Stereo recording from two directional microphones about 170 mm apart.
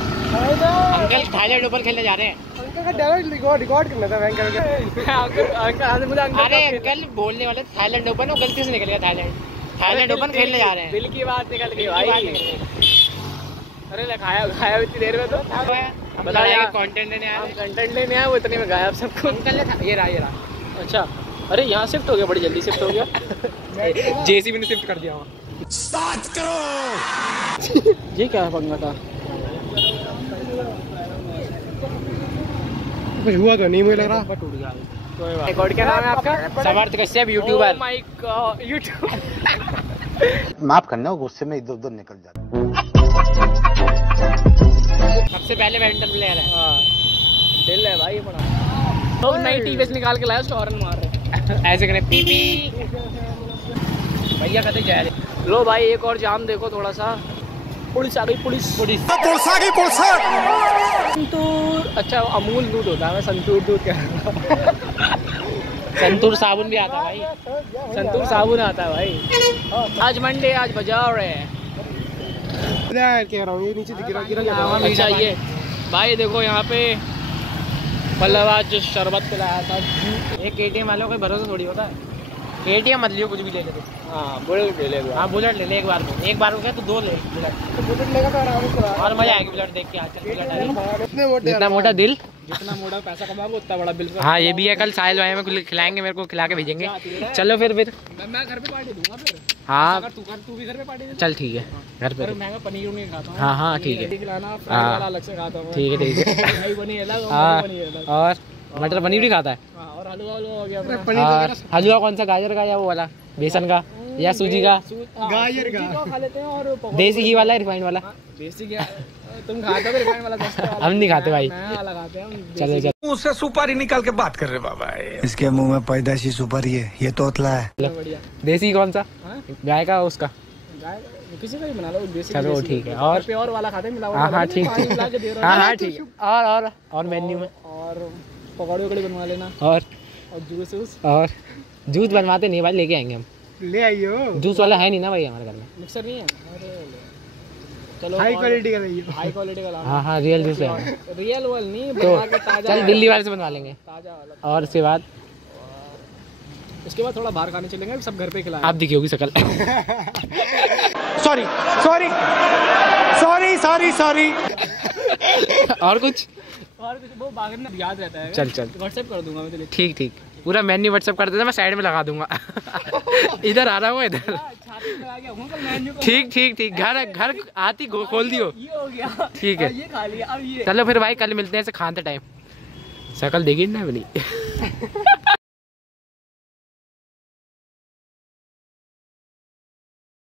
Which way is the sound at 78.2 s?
20° right (ahead or behind).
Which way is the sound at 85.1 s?
40° right (ahead or behind).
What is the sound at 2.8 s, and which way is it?
Speech, 25° right (ahead or behind).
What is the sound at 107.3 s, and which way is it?
Speech, 30° right (ahead or behind).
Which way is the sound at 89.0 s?
35° right (ahead or behind).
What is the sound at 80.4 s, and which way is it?
Speech, 45° right (ahead or behind).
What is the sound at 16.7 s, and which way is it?
Speech, 65° right (ahead or behind).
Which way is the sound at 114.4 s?
50° right (ahead or behind).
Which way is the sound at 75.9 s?
10° right (ahead or behind).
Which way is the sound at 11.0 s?
10° right (ahead or behind).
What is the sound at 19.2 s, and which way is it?
Speech, 65° right (ahead or behind).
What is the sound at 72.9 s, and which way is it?
Speech, 50° right (ahead or behind).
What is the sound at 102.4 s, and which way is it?
A man's voice, 35° right (ahead or behind).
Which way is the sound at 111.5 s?
40° right (ahead or behind).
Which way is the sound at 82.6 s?
25° right (ahead or behind).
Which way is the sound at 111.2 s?
30° right (ahead or behind).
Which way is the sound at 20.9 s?
30° right (ahead or behind).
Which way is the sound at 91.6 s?
35° right (ahead or behind).